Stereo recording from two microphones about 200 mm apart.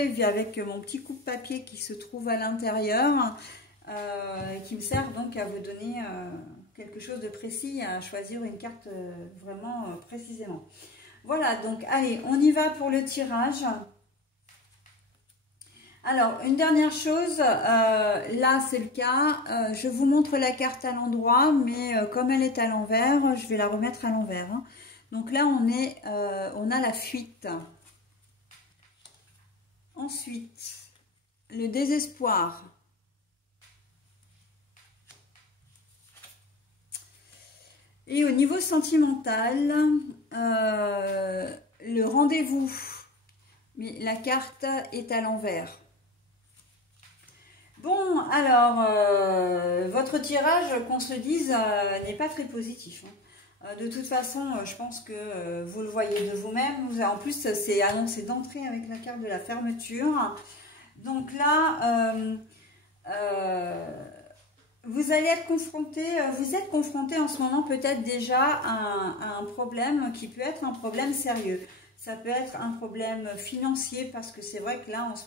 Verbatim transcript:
avec mon petit coupe-papier qui se trouve à l'intérieur, euh, qui me sert donc à vous donner euh, quelque chose de précis, à choisir une carte euh, vraiment euh, précisément. Voilà, donc allez, on y va pour le tirage. Alors, une dernière chose, euh, là c'est le cas, euh, je vous montre la carte à l'endroit, mais euh, comme elle est à l'envers, je vais la remettre à l'envers. Hein. Donc là, on, est, euh, on a la fuite. Ensuite, le désespoir. Et au niveau sentimental, euh, le rendez-vous. Mais la carte est à l'envers. Bon, alors, euh, votre tirage, qu'on se le dise, euh, n'est pas très positif. Hein. Euh, de toute façon, euh, je pense que euh, vous le voyez de vous-même. En plus, c'est annoncé d'entrée avec la carte de la fermeture. Donc là, euh, euh, vous allez être confronté, vous êtes confronté en ce moment peut-être déjà à un, à un problème qui peut être un problème sérieux. Ça peut être un problème financier parce que c'est vrai que là, en ce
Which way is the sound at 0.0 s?
55° left (ahead or behind).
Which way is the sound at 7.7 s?
55° left (ahead or behind).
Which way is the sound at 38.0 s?
55° left (ahead or behind).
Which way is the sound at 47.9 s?
50° left (ahead or behind).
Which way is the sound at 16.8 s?
50° left (ahead or behind).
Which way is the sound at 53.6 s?
50° left (ahead or behind).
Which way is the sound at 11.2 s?
55° left (ahead or behind).